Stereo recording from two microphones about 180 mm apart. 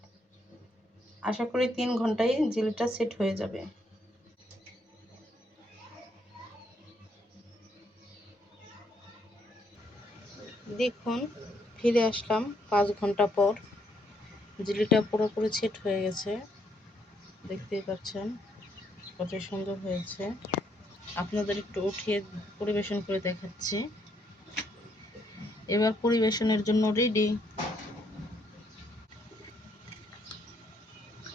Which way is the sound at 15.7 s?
Centre (ahead or behind).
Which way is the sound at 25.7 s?
20° left (ahead or behind).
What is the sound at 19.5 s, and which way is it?
Speech, 10° left (ahead or behind).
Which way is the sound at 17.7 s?
Centre (ahead or behind).